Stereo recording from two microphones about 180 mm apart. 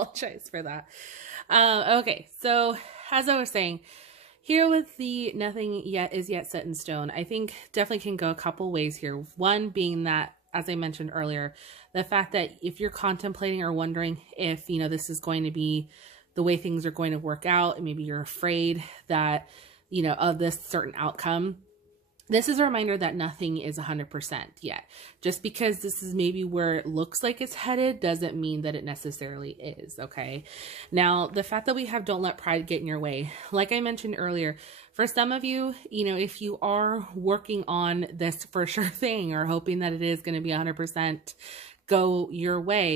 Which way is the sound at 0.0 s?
40° right (ahead or behind).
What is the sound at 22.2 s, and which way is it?
A woman's voice, 35° right (ahead or behind).